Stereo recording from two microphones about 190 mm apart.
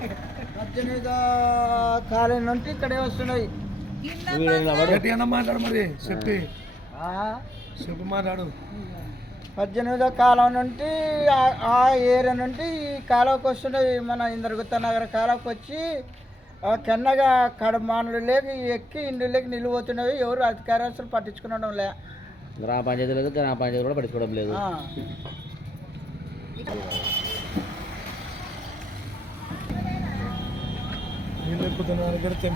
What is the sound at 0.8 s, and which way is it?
Speech, 50° left (ahead or behind).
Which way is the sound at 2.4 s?
Centre (ahead or behind).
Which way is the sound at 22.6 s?
50° left (ahead or behind).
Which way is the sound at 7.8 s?
65° right (ahead or behind).